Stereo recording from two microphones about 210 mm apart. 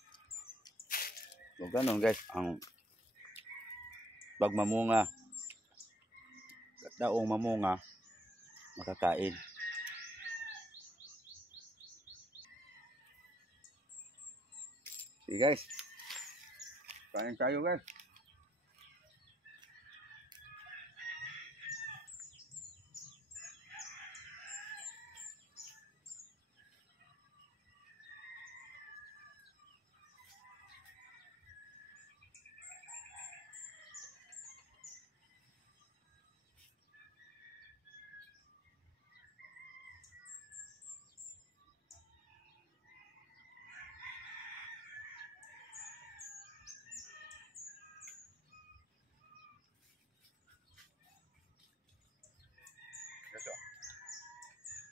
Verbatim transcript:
So ganun guys ang pagmamunga. At daong mamunga makakain. Okay guys, kain tayo guys. Ito.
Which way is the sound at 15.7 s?
Centre (ahead or behind).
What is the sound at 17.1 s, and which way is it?
Speech, 55° right (ahead or behind).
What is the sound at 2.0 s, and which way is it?
Speech, centre (ahead or behind).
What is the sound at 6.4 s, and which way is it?
Chicken, 5° right (ahead or behind).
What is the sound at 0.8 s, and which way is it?
Music, 45° left (ahead or behind).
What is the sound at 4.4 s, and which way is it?
Speech, 10° right (ahead or behind).